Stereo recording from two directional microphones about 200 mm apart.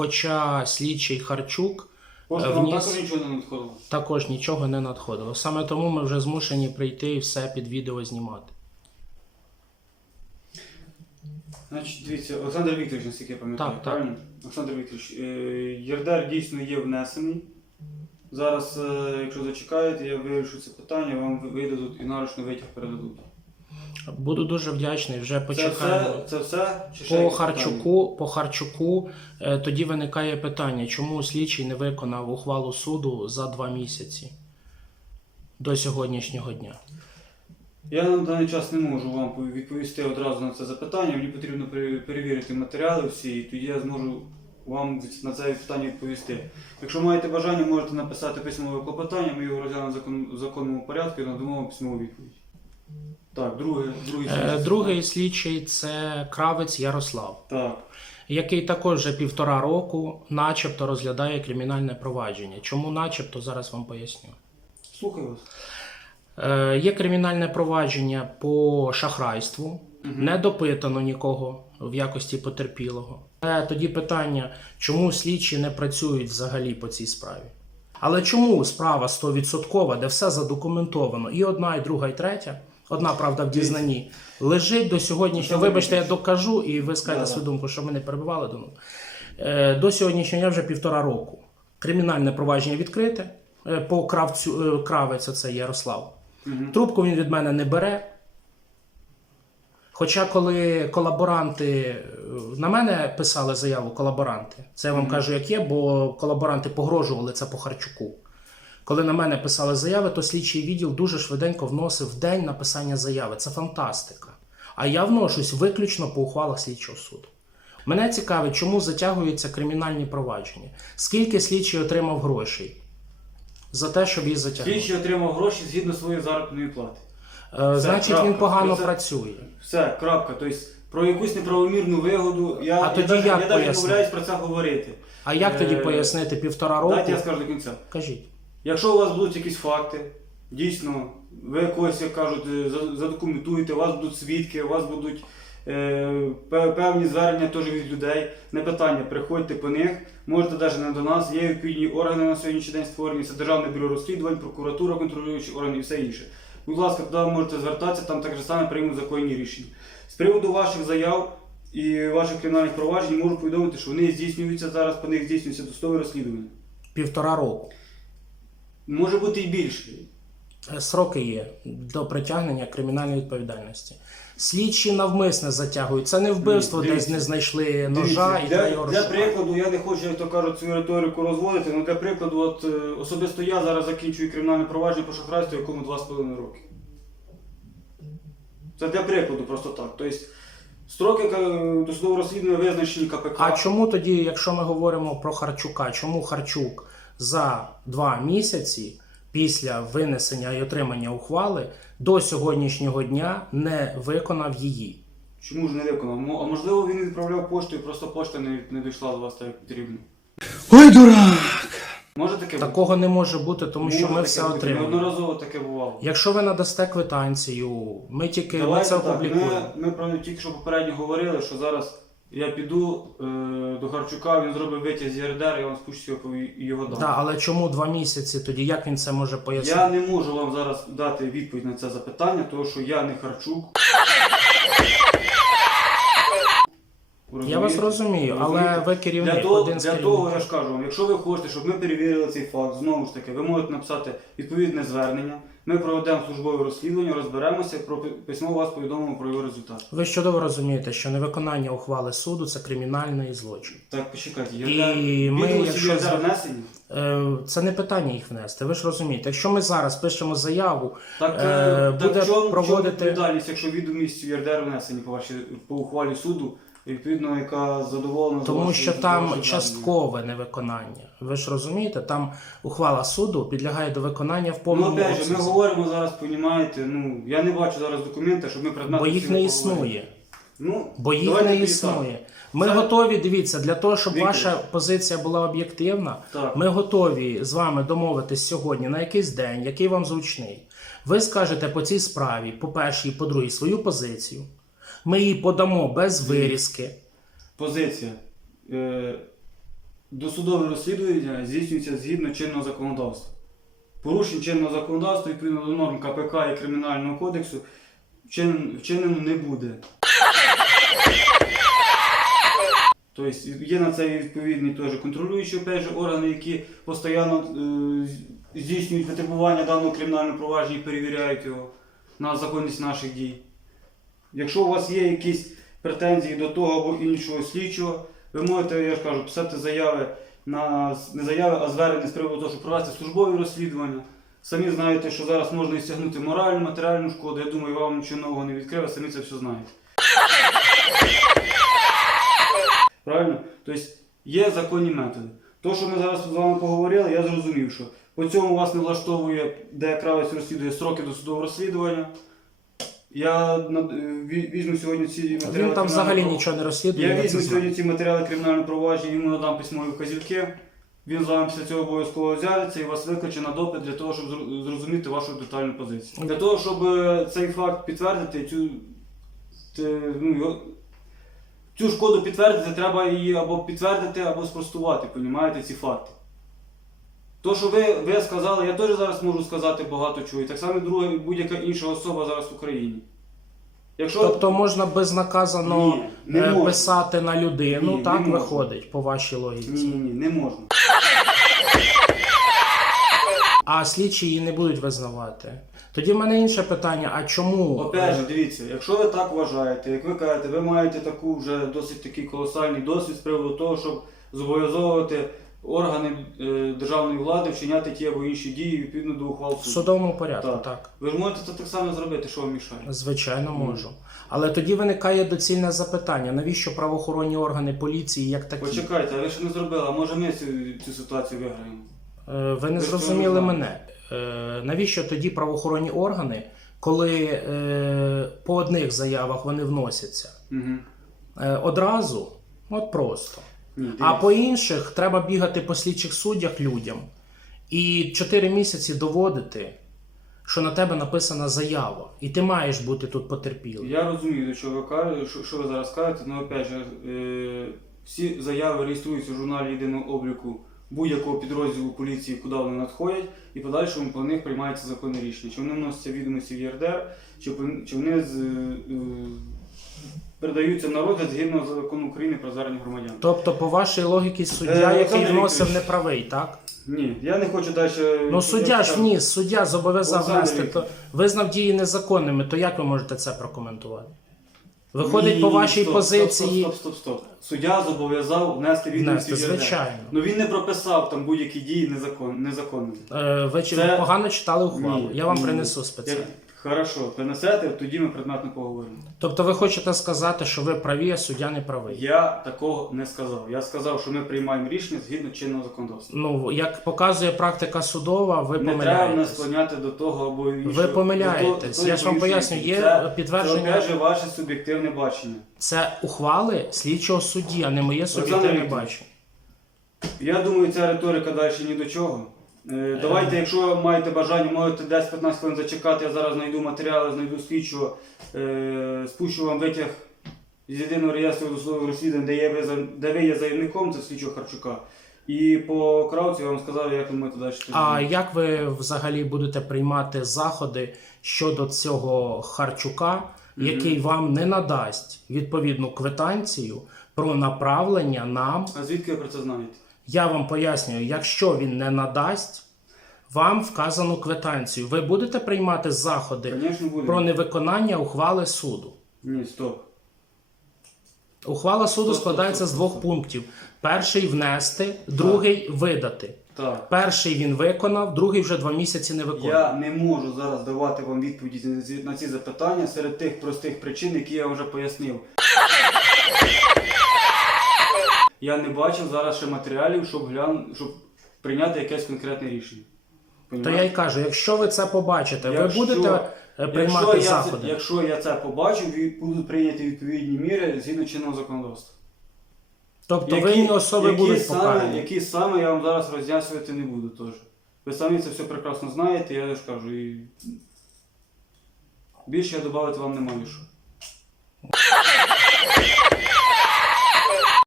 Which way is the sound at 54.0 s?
5° left (ahead or behind).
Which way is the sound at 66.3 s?
5° left (ahead or behind).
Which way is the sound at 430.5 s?
5° left (ahead or behind).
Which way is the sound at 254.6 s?
10° left (ahead or behind).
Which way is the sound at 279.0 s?
15° left (ahead or behind).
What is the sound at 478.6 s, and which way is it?
Speech, 10° left (ahead or behind).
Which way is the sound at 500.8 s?
15° left (ahead or behind).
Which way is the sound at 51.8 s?
5° left (ahead or behind).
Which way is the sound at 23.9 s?
5° left (ahead or behind).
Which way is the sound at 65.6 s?
5° left (ahead or behind).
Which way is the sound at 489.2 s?
10° left (ahead or behind).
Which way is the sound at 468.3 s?
15° left (ahead or behind).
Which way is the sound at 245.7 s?
5° left (ahead or behind).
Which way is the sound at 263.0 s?
10° left (ahead or behind).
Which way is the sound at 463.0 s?
15° left (ahead or behind).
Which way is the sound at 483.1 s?
10° left (ahead or behind).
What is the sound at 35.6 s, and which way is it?
Speech, 5° left (ahead or behind).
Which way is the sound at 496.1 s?
10° left (ahead or behind).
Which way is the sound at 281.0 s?
15° left (ahead or behind).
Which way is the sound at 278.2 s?
Centre (ahead or behind).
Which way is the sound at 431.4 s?
15° left (ahead or behind).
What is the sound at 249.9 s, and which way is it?
Speech, 15° left (ahead or behind).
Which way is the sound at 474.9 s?
15° left (ahead or behind).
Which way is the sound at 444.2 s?
Centre (ahead or behind).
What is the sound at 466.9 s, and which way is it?
Speech, centre (ahead or behind).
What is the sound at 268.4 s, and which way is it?
A man's voice, 15° left (ahead or behind).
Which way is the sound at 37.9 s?
5° left (ahead or behind).